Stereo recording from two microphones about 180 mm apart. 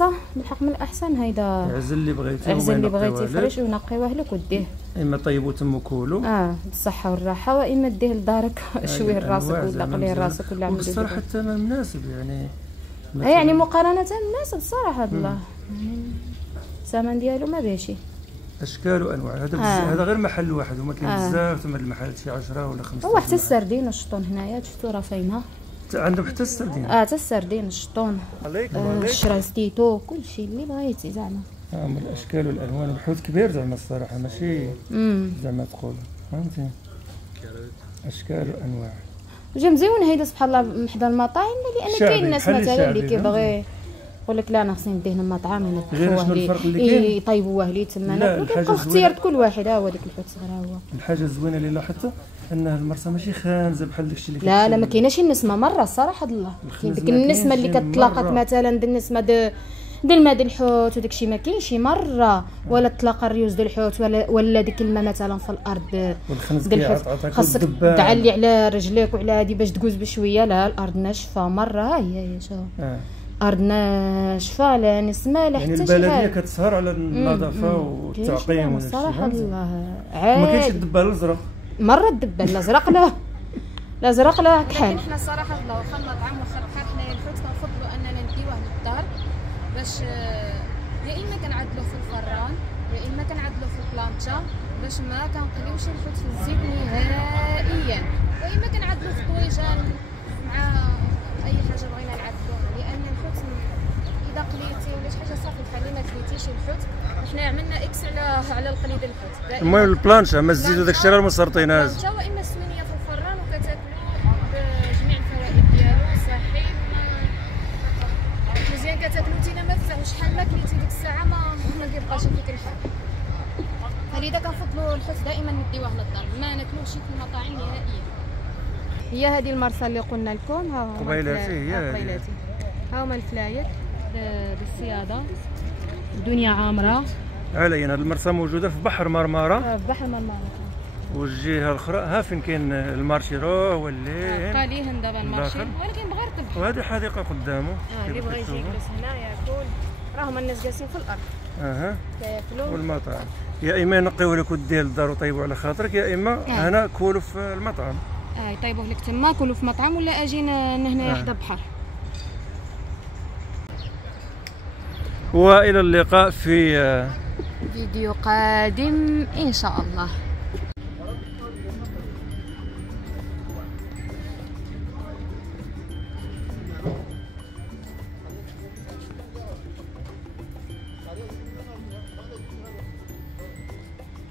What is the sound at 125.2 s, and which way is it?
Speech, 30° left (ahead or behind).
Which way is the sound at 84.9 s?
10° right (ahead or behind).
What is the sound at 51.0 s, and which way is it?
Speech, 15° right (ahead or behind).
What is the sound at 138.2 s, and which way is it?
Speech, 10° right (ahead or behind).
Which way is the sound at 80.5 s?
10° right (ahead or behind).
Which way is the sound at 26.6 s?
5° left (ahead or behind).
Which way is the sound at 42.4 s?
15° right (ahead or behind).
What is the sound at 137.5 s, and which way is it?
A man's voice, 15° right (ahead or behind).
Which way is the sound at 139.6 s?
45° left (ahead or behind).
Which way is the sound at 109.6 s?
15° right (ahead or behind).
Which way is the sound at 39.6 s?
5° left (ahead or behind).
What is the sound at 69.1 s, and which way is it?
A woman's voice, 5° left (ahead or behind).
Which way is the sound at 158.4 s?
50° right (ahead or behind).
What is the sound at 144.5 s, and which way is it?
Speech, 60° right (ahead or behind).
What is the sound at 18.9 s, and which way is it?
Speech, 5° right (ahead or behind).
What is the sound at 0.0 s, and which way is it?
A woman's voice, 10° left (ahead or behind).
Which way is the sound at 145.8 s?
55° right (ahead or behind).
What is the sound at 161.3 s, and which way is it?
Speech, 45° right (ahead or behind).